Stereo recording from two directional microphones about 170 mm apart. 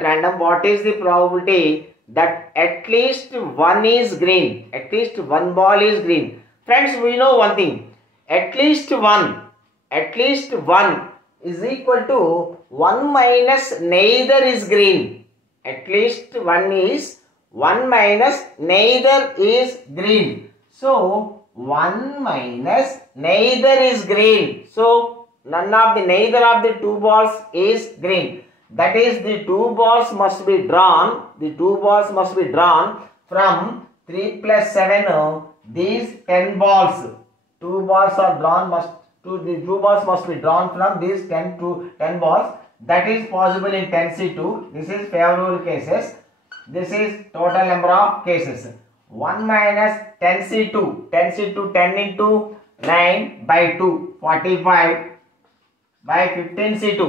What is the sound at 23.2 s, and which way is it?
A man's voice, 15° left (ahead or behind).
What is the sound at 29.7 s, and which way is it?
A man's voice, 15° left (ahead or behind).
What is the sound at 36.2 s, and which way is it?
Speech, centre (ahead or behind).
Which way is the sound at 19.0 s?
15° left (ahead or behind).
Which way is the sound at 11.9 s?
15° left (ahead or behind).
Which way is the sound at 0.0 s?
10° left (ahead or behind).